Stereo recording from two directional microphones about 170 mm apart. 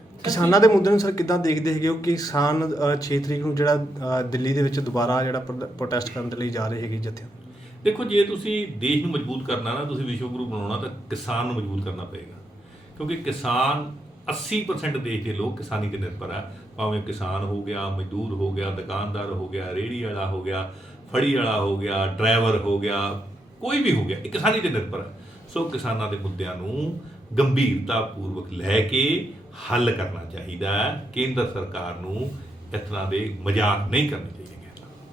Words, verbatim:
ਕਿਸਾਨਾਂ ਦੇ ਮੁੱਦੇ ਨੂੰ ਸਰ ਕਿੱਦਾਂ ਦੇਖਦੇ ਹੈਗੇ ਹੋ? ਕਿਸਾਨ ਛੇ ਤਰੀਕ ਨੂੰ ਜਿਹੜਾ ਦਿੱਲੀ ਦੇ ਵਿੱਚ ਦੁਬਾਰਾ ਜਿਹੜਾ ਪ੍ਰੋਟੈਸਟ ਕਰਨ ਦੇ ਲਈ ਜਾ ਰਹੇ ਹੈਗੇ ਜੱਥੇ? ਦੇਖੋ, ਜੇ ਤੁਸੀਂ ਦੇਸ਼ ਨੂੰ ਮਜ਼ਬੂਤ ਕਰਨਾ ਨਾ, ਤੁਸੀਂ ਵਿਸ਼ਵ ਗੁਰੂ ਬਣਾਉਣਾ, ਤਾਂ ਕਿਸਾਨ ਨੂੰ ਮਜ਼ਬੂਤ ਕਰਨਾ ਪਏਗਾ। ਕਿਉਂਕਿ ਕਿਸਾਨ ਅੱਸੀ ਪਰਸੈਂਟ ਦੇਸ਼ ਦੇ ਲੋਕ ਕਿਸਾਨੀ 'ਤੇ ਨਿਰਭਰ ਆ। ਭਾਵੇਂ ਕਿਸਾਨ ਹੋ ਗਿਆ, ਮਜ਼ਦੂਰ ਹੋ ਗਿਆ, ਦੁਕਾਨਦਾਰ ਹੋ ਗਿਆ, ਰੇਹੜੀ ਵਾਲਾ ਹੋ ਗਿਆ, ਫੜੀ ਵਾਲਾ ਹੋ ਗਿਆ, ਡਰਾਈਵਰ ਹੋ ਗਿਆ, ਕੋਈ ਵੀ ਹੋ ਗਿਆ, ਇਹ ਕਿਸਾਨੀ 'ਤੇ ਨਿਰਭਰ ਆ। ਸੋ ਕਿਸਾਨਾਂ ਦੇ ਮੁੱਦਿਆਂ ਨੂੰ ਗੰਭੀਰਤਾਪੂਰਵਕ ਲੈ ਕੇ ਹੱਲ ਕਰਨਾ ਚਾਹੀਦਾ ਹੈ। ਕੇਂਦਰ ਸਰਕਾਰ ਨੂੰ ਇਸ ਤਰ੍ਹਾਂ ਦੇ ਮਜ਼ਾਕ ਨਹੀਂ ਕਰਨੇ ਚਾਹੀਦੇ।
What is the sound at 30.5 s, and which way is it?
Speech, 5° right (ahead or behind).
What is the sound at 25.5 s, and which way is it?
Speech, 5° right (ahead or behind).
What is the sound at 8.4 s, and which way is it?
Speech, 5° right (ahead or behind).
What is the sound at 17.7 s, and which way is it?
Speech, centre (ahead or behind).